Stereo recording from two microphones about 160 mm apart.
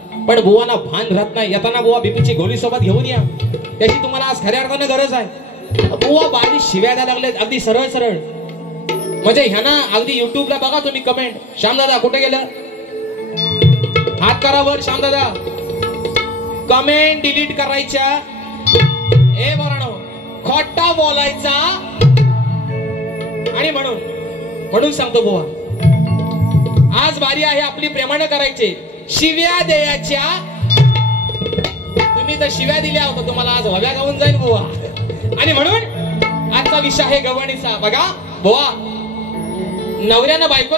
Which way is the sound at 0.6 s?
50° left (ahead or behind).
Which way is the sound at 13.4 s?
50° left (ahead or behind).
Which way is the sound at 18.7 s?
45° left (ahead or behind).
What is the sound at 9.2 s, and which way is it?
Speech, 50° left (ahead or behind).